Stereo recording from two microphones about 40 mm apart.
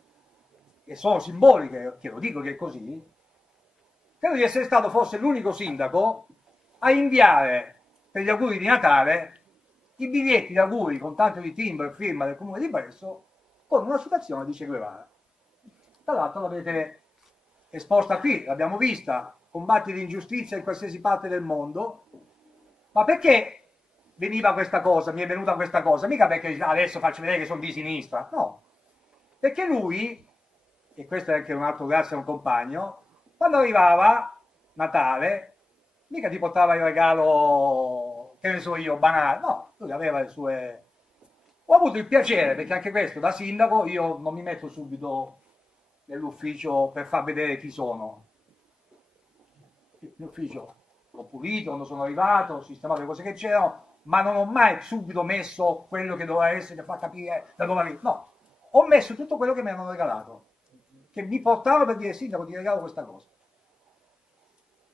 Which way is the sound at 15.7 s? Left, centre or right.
Centre.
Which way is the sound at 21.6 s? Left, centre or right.
Centre.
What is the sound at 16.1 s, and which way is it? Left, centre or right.
Speech, centre.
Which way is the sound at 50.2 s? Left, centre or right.
Centre.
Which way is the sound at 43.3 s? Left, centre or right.
Centre.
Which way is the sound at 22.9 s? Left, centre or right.
Centre.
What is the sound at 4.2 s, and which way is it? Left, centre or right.
Speech, centre.